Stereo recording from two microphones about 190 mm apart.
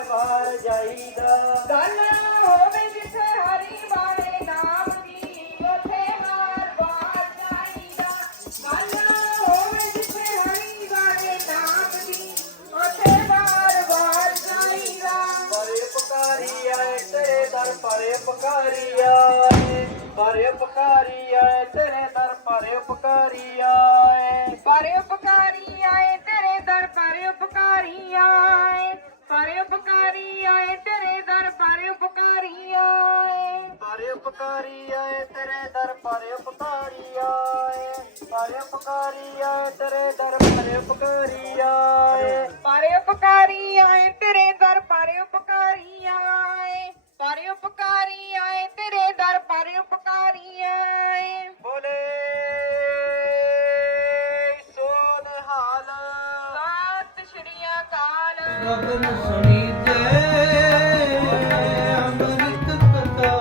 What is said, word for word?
ਮਾਰ ਜਾਈਦਾ ਗੱਲ ਹੋਵੇ ਜਿੱਥੇ ਹਰੀ ਵਾਲੇ ਨਾਮ ਦੀ ਉੱਥੇ ਮਾਰ ਬਾਹਰ ਜਾਈਦਾ ਗੱਲ ਹੋਵੇ ਜਿੱਥੇ ਹਰੀ ਵਾਲੇ ਨਾਮ ਦੀ ਉੱਥੇ ਮਾਰ ਬਾਹਰ ਜਾਈਦਾ ਪਰੇ ਪਕਾਰੀ ਆਏ ਤੇਰੇ ਦਰ ਪਰੇ ਪਕਾਰੀ ਆਏ ਪਰੇ ਪਕਾਰੀ ਆਏ ਤੇਰੇ ਦਰ ਪਰੇ ਪਕਾਰੀ ਆਏ ਪਰੇ ਪਕਾਰੀ ਆਏ ਤੇਰੇ ਦਰ ਪਰੇ ਉਪਕਾਰੀ ਆਏ ਪਰੇ ਉਪਕਾਰੀ ਆਏ ਤੇਰੇ ਦਰ ਪਰੇ ਉਪਕਾਰੀ ਆਏ ਪਰੇ ਉਪਕਾਰੀ ਆਏ ਤੇਰੇ ਦਰ ਪਰੇ ਉਪਕਾਰੀ ਆਏ ਪਰੇ ਉਪਕਾਰੀ ਆਏ ਤੇਰੇ ਦਰ ਪਰੇ ਉਪਕਾਰੀ ਆਏ ਪਰੇ ਉਪਕਾਰੀ ਆਏ ਤੇਰੇ ਦਰ ਪਰੇ ਉਪਕਾਰੀ ਆਏ ਪਰੇ ਉਪਕਾਰੀ ਆਏ ਤੇਰੇ ਦਰ ਪਰੇ ਉਪਕਾਰੀ ਆਏ ਬੋਲੇ ਰੱਬ ਨੂੰ ਸੁਣੀ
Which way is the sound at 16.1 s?
50° left (ahead or behind).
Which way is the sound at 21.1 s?
60° left (ahead or behind).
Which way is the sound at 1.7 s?
50° left (ahead or behind).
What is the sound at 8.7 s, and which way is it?
Music, 35° left (ahead or behind).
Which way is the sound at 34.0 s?
30° left (ahead or behind).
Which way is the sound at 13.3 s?
55° left (ahead or behind).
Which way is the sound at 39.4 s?
25° left (ahead or behind).